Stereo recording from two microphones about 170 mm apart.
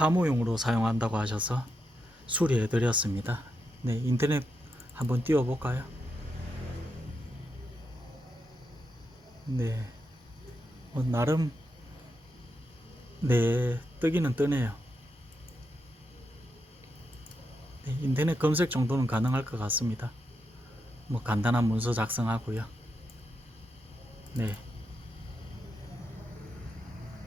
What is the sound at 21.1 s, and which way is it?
Speech, 10° right (ahead or behind).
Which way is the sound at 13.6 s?
10° right (ahead or behind).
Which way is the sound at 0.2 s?
5° right (ahead or behind).